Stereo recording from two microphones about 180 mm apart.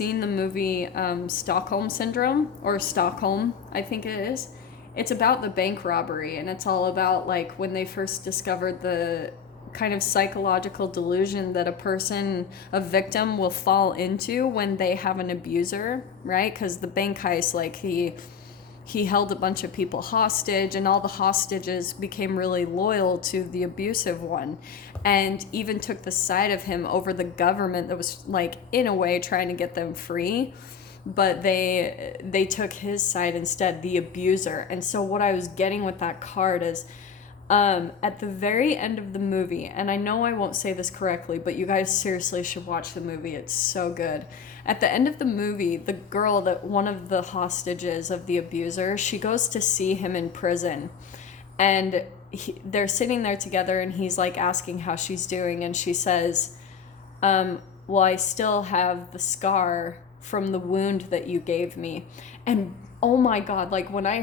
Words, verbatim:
seen the movie um, Stockholm Syndrome, or Stockholm, I think it is. It's about the bank robbery, and it's all about like when they first discovered the kind of psychological delusion that a person, a victim, will fall into when they have an abuser, right? Because the bank heist, like he he held a bunch of people hostage, and all the hostages became really loyal to the abusive one, and even took the side of him over the government that was like in a way trying to get them free. But they they took his side instead, the abuser. And so what I was getting with that card is um, at the very end of the movie, and I know I won't say this correctly, but you guys seriously should watch the movie. It's so good. At the end of the movie, the girl, that one of the hostages of the abuser, she goes to see him in prison. And he, they're sitting there together, and he's like asking how she's doing. And she says, um, well, I still have the scar from the wound that you gave me. And oh my God, like when I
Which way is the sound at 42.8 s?
55° left (ahead or behind).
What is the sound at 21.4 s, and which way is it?
A woman's voice, 55° left (ahead or behind).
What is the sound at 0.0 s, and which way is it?
A woman's voice, 55° left (ahead or behind).